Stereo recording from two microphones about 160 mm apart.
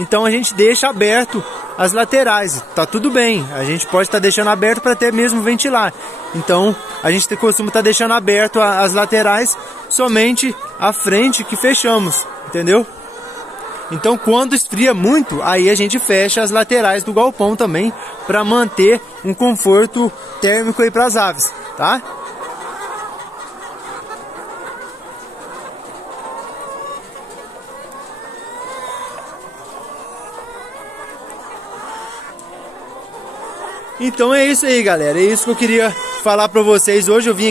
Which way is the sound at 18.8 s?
10° left (ahead or behind).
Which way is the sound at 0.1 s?
15° left (ahead or behind).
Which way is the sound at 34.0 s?
Centre (ahead or behind).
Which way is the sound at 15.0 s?
20° left (ahead or behind).